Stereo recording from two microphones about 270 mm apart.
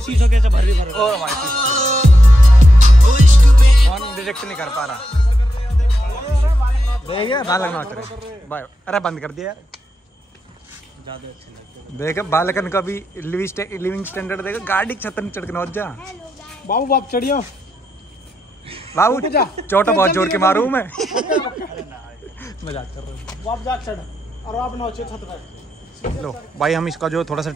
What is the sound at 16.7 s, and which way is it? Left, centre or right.
Speech, left.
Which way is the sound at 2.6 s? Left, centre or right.
Right.